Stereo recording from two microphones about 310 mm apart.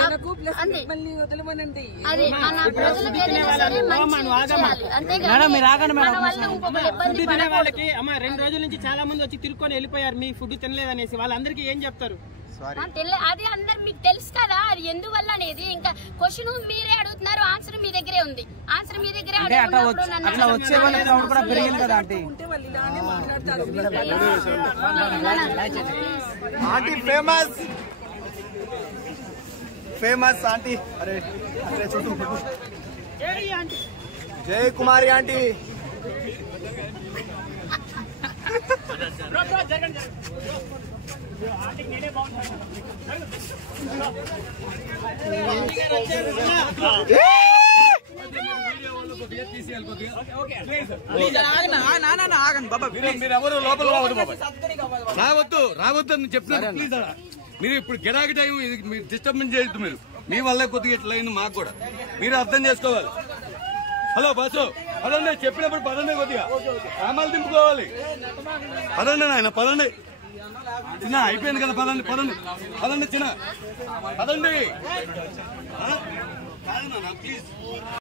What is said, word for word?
వాళ్ళకి అమ్మ రెండు రోజుల నుంచి చాలా మంది వచ్చి తిరుక్కొని వెళ్ళిపోయారు మీ ఫుడ్ తినలేదనేసి వాళ్ళందరికీ ఏం చెప్తారు? అది అందరు మీకు తెలుసు కదా అది ఎందువల్ల అనేది. ఇంకా క్వశ్చన్ మీరే అడుగుతున్నారు, ఆన్సర్ మీ దగ్గరే ఉంది. ఆన్సర్ మీ దగ్గరే ఫేమస్ ఫేమస్ ఆంటీ అరే అరే చుట్టూ జయ కుమారి ఆంటీ మీరెవరు లోపల రావద్దు రావద్దు అని చెప్తున్నారు. ప్లీజ్ మీరు ఇప్పుడు గిరాకీ టైం మీరు డిస్టర్బెన్స్ చేయొద్దు. మీరు మీ వల్లే కొద్దిగా ఇట్లా అయింది మాకు కూడా మీరు అర్థం చేసుకోవాలి. హలో బాసు పదండి చెప్పినప్పుడు పదండి కొద్దిగా సామాన్లు దింపుకోవాలి. పదండి నాయన పదండి చిన్న అయిపోయింది కదా పదండి పదండి పదండి చిన్న పదండి ప్లీజ్.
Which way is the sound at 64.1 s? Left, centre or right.
Left.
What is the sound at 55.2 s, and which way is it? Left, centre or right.
Speech, left.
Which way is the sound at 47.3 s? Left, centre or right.
Left.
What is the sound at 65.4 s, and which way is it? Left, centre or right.
A man's voice, centre.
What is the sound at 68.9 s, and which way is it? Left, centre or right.
A man's voice, centre.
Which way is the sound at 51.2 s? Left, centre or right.
Centre.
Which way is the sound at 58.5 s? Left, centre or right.
Left.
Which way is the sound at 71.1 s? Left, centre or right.
Centre.